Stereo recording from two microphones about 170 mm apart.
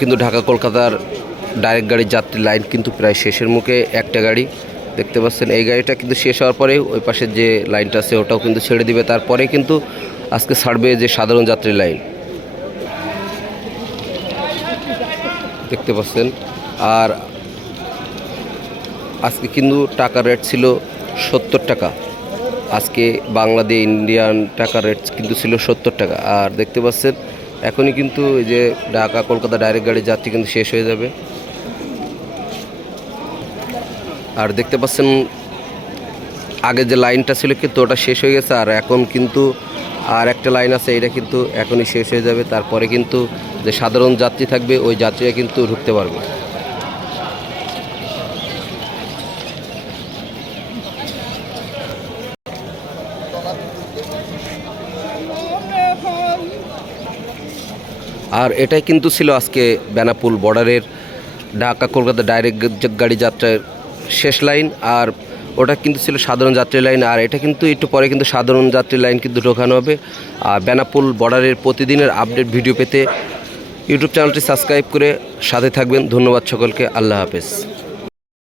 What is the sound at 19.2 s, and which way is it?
Speech, 10° left (ahead or behind).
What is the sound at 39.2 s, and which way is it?
Speech, 20° left (ahead or behind).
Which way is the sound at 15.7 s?
5° left (ahead or behind).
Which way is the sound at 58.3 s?
Centre (ahead or behind).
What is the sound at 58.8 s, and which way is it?
Speech, centre (ahead or behind).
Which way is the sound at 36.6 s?
Centre (ahead or behind).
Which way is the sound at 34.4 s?
5° left (ahead or behind).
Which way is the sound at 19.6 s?
10° left (ahead or behind).